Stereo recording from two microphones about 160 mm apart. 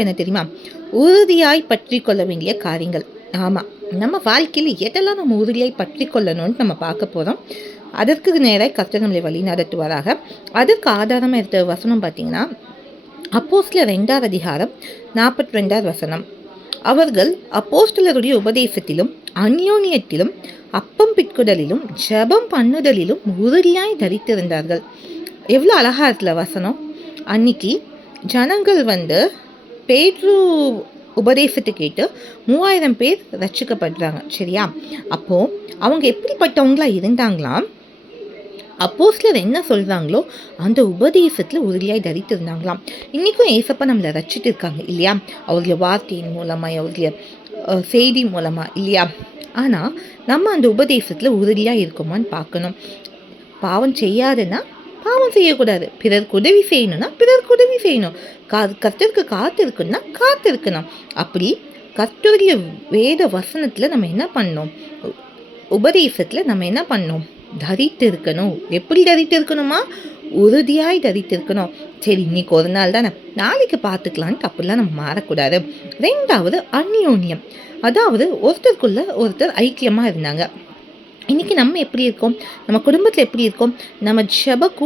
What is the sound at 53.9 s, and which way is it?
A woman's voice, 5° right (ahead or behind).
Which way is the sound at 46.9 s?
5° right (ahead or behind).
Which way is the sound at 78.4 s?
Centre (ahead or behind).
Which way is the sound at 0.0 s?
Centre (ahead or behind).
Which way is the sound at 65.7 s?
5° right (ahead or behind).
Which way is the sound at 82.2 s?
20° left (ahead or behind).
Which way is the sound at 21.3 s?
Centre (ahead or behind).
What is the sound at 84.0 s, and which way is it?
A woman's voice, centre (ahead or behind).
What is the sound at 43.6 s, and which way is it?
A woman's voice, centre (ahead or behind).